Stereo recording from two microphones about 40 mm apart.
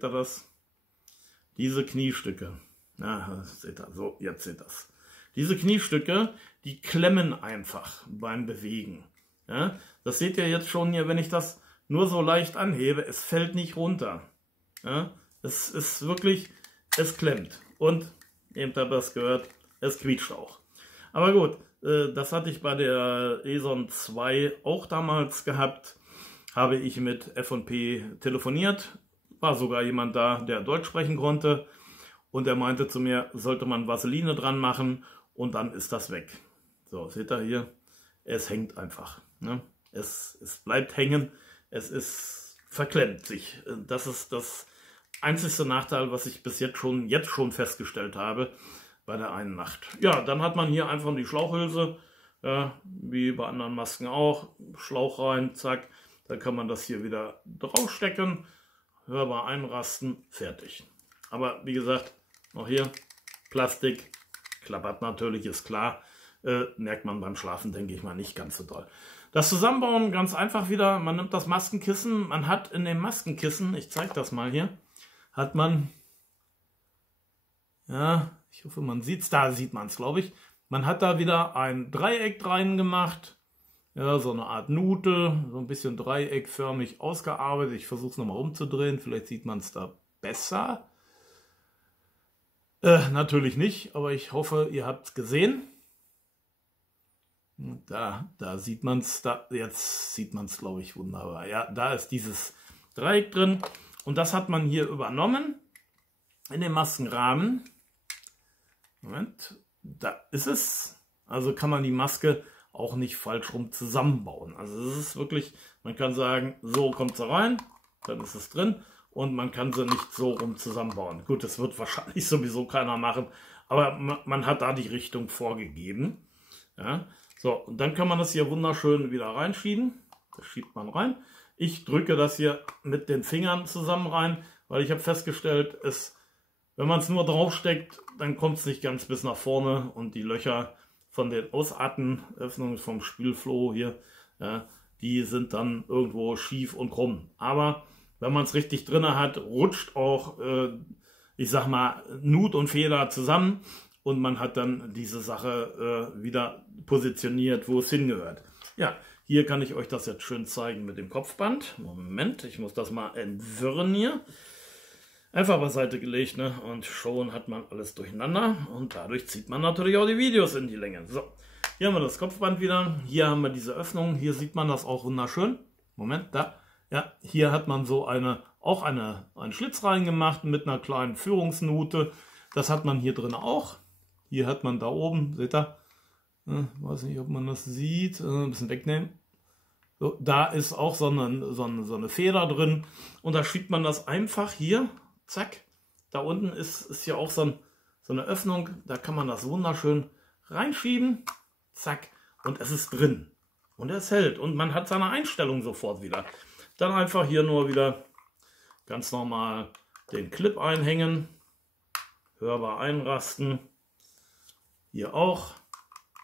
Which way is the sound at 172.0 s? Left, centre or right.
Right.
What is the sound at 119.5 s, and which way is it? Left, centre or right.
Speech, right.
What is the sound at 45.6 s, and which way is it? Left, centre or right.
Speech, right.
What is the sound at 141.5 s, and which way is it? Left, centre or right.
Speech, right.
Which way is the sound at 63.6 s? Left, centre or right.
Right.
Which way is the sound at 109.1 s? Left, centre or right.
Right.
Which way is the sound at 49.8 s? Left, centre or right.
Centre.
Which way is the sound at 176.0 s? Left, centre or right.
Centre.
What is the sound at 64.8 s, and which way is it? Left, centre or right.
Speech, centre.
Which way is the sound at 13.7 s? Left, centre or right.
Right.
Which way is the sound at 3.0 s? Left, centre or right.
Right.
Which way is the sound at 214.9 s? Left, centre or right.
Centre.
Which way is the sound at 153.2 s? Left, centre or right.
Right.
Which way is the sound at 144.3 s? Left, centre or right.
Right.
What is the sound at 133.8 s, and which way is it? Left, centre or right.
Speech, right.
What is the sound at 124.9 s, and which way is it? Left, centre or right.
Speech, right.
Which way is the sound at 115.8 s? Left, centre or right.
Right.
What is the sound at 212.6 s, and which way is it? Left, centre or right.
Speech, centre.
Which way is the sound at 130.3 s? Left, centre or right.
Right.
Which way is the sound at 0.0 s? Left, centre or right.
Right.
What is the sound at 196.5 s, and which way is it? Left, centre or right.
Speech, right.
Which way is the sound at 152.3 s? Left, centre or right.
Centre.